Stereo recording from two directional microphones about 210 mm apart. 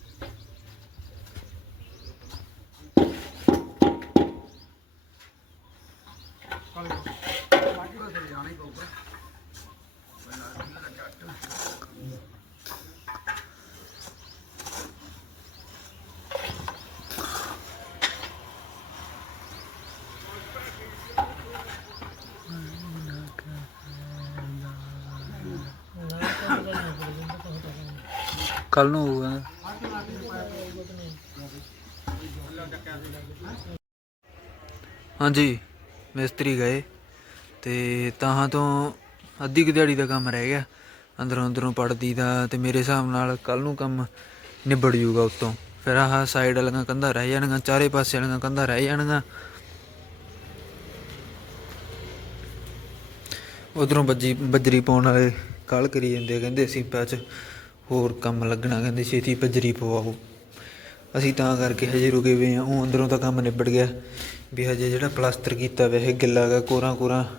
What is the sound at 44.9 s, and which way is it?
A man's voice, 10° right (ahead or behind).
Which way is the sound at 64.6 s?
5° left (ahead or behind).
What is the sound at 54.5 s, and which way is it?
A man's voice, 15° left (ahead or behind).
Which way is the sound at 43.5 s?
20° right (ahead or behind).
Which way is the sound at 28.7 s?
10° right (ahead or behind).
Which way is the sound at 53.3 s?
Centre (ahead or behind).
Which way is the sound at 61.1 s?
Centre (ahead or behind).